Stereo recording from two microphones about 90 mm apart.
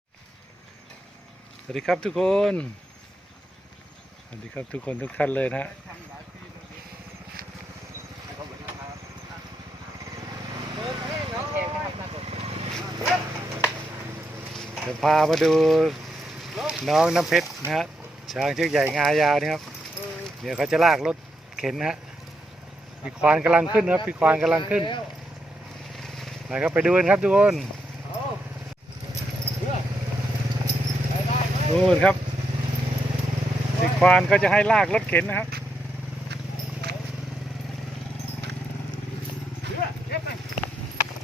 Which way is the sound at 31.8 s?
10° left (ahead or behind).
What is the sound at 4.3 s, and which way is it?
Speech, 15° left (ahead or behind).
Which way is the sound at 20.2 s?
Centre (ahead or behind).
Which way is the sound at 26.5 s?
15° right (ahead or behind).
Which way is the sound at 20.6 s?
5° right (ahead or behind).